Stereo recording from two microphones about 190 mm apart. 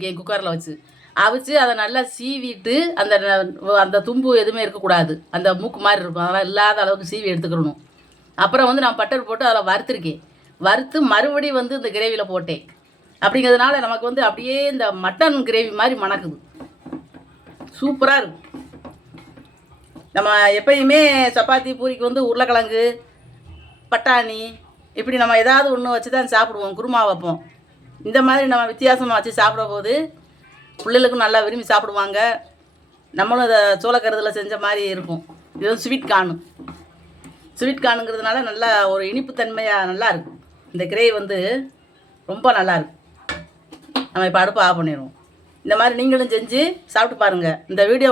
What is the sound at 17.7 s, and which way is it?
Speech, 5° right (ahead or behind).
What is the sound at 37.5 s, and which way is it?
Speech, 5° right (ahead or behind).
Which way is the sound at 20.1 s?
5° right (ahead or behind).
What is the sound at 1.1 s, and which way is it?
A woman's voice, 5° right (ahead or behind).